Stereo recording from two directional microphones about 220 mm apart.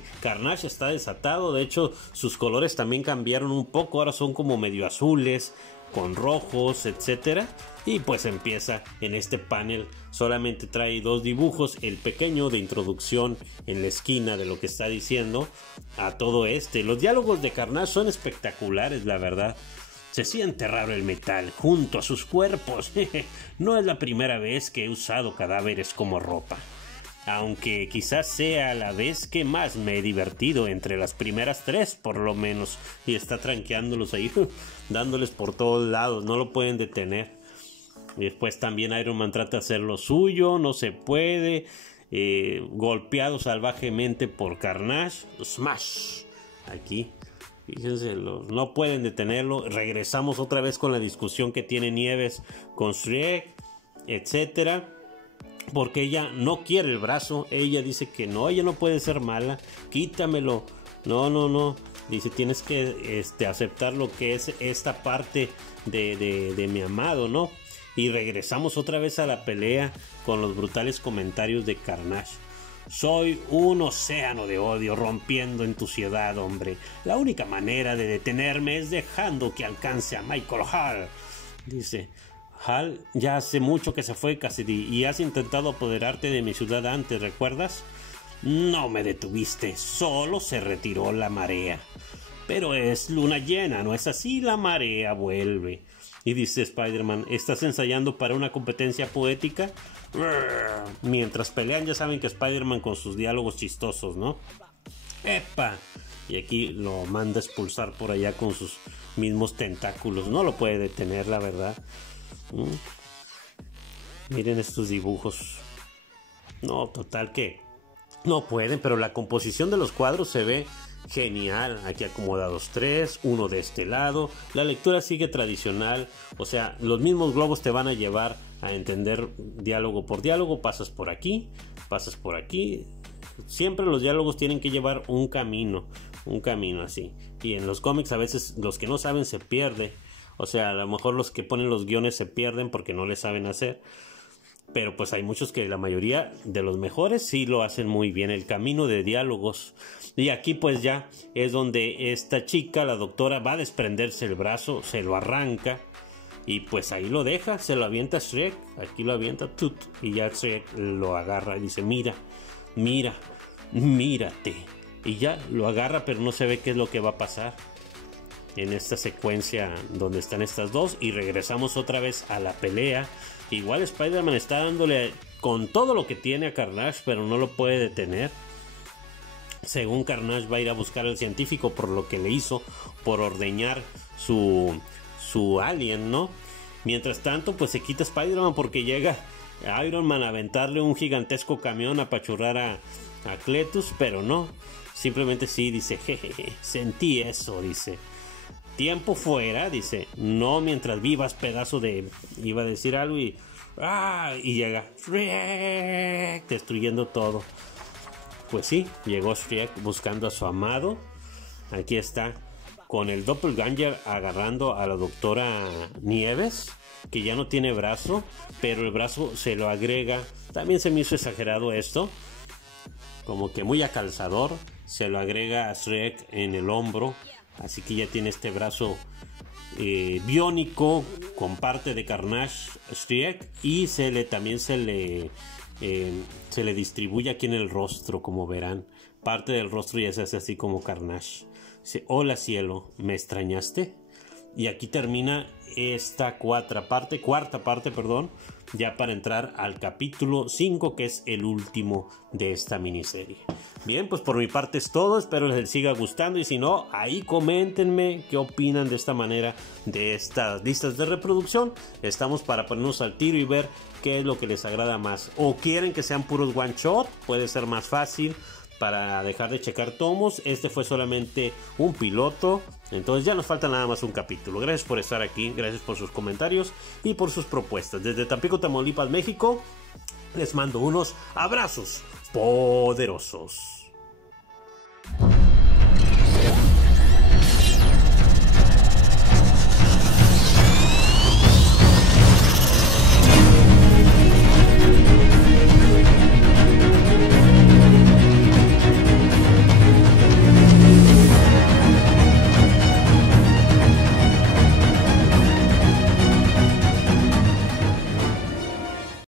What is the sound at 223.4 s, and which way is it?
Speech, 25° left (ahead or behind).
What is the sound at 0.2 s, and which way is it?
Speech, 30° left (ahead or behind).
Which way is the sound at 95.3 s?
30° left (ahead or behind).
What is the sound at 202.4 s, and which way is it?
Speech, 25° left (ahead or behind).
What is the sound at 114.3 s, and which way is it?
Speech, 25° left (ahead or behind).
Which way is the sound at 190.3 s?
35° left (ahead or behind).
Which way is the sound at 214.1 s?
30° left (ahead or behind).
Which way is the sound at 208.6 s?
30° left (ahead or behind).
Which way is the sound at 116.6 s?
30° left (ahead or behind).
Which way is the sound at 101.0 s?
20° left (ahead or behind).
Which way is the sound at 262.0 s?
15° left (ahead or behind).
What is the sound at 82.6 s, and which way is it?
Speech, 30° left (ahead or behind).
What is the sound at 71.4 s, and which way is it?
Speech, 35° left (ahead or behind).